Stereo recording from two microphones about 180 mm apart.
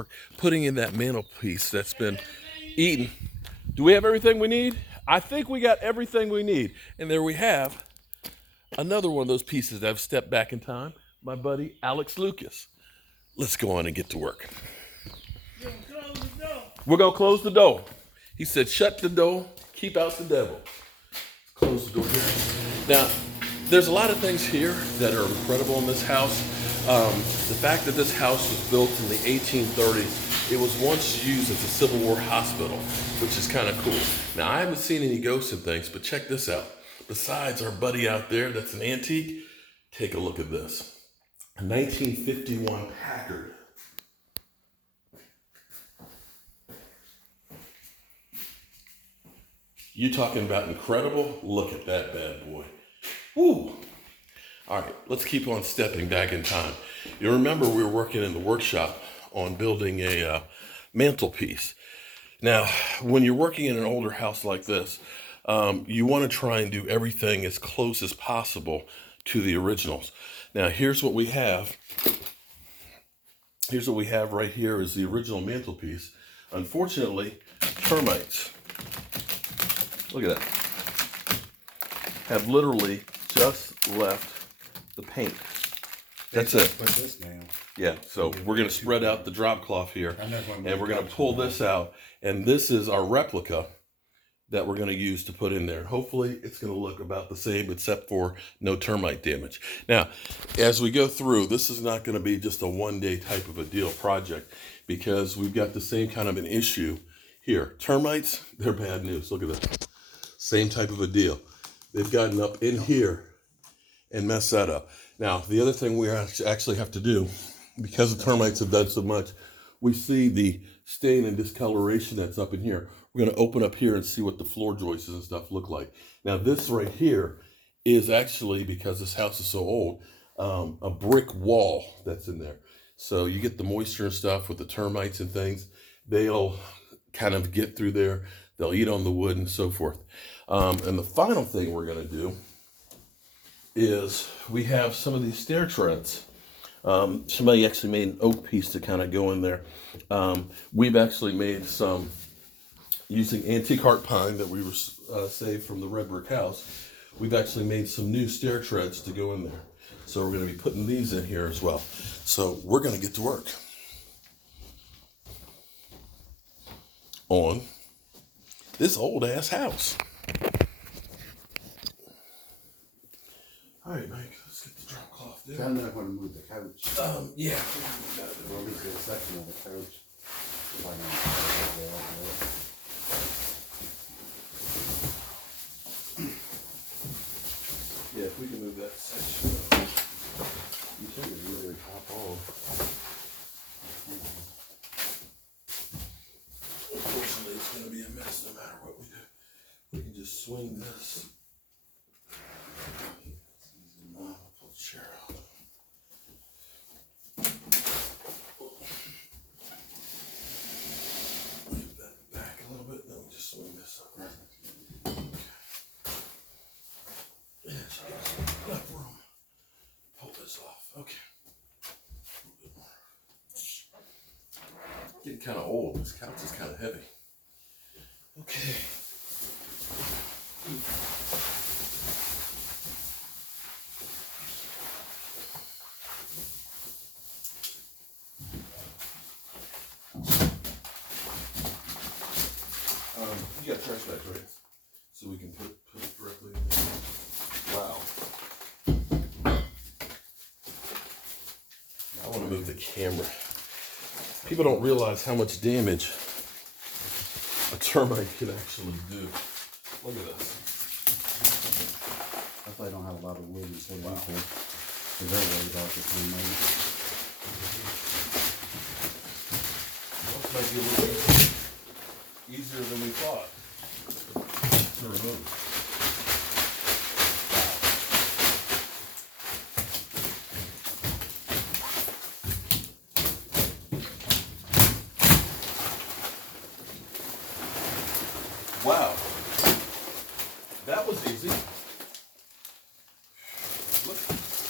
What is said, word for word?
putting in that mantelpiece that's been eaten. Do we have everything we need? I think we got everything we need. And there we have another one of those pieces that have stepped back in time. My buddy, Alex Lucas. Let's go on and get to work. We're gonna close the door. We're gonna close the door. He said, shut the door, keep out the devil. Let's close the door here. Now, there's a lot of things here that are incredible in this house. Um, the fact that this house was built in the eighteen thirties, it was once used as a Civil War hospital, which is kind of cool. Now, I haven't seen any ghosts and things, but check this out. Besides our buddy out there that's an antique, take a look at this. A nineteen fifty-one Packard. You talking about incredible? Look at that bad boy. Woo! All right, let's keep on stepping back in time. You remember we were working in the workshop on building a uh, mantelpiece. Now, when you're working in an older house like this, um, you want to try and do everything as close as possible to the originals. Now, here's what we have. Here's what we have right here is the original mantelpiece. Unfortunately, termites. Look at that. Have literally just left the paint. That's it. Put this down. Yeah, so we're going to spread out the drop cloth here, and we're going to pull this out, and this is our replica that we're going to use to put in there. Hopefully it's going to look about the same except for no termite damage. Now, as we go through, this is not going to be just a one-day type of a deal project because we've got the same kind of an issue here. Termites, they're bad news. Look at that. Same type of a deal. They've gotten up in here and messed that up. Now, the other thing we actually have to do, because the termites have done so much, we see the stain and discoloration that's up in here. We're going to open up here and see what the floor joists and stuff look like. Now, this right here is actually, because this house is so old, um, a brick wall that's in there. So you get the moisture and stuff with the termites and things. They'll kind of get through there. They'll eat on the wood and so forth. Um, and the final thing we're going to do is we have some of these stair treads. Um, somebody actually made an oak piece to kind of go in there. Um, we've actually made some using antique heart pine that we were uh, saved from the red brick house. We've actually made some new stair treads to go in there. So we're going to be putting these in here as well. So we're going to get to work on this old ass house. All right, Mike, let's get the drop cloth down. I don't know how to move the couch. Um, yeah. Well, we get a section of the couch. Yeah, if we can move that section up. You should really hop on. Unfortunately, it's going to be a mess no matter what we do. We can just swing this. Getting kind of old. This couch is kind of heavy. Okay. Um, you got trash bags, right? So we can put put it directly in there. Wow. I want to move the camera. People don't realize how much damage a termite can actually do. Look at this. I thought I don't have a lot of wood and so wow. So they're worried about the termite. Well, this might be a little easier, easier than we thought to remove. Wow, that was easy. Look,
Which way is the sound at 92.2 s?
20° right (ahead or behind).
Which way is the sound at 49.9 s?
20° right (ahead or behind).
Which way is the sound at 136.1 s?
Centre (ahead or behind).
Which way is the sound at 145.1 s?
35° left (ahead or behind).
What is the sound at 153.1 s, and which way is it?
Speech, 45° left (ahead or behind).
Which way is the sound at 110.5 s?
25° left (ahead or behind).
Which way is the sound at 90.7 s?
5° right (ahead or behind).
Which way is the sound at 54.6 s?
Centre (ahead or behind).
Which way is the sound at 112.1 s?
15° left (ahead or behind).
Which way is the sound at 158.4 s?
50° left (ahead or behind).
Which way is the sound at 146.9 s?
30° left (ahead or behind).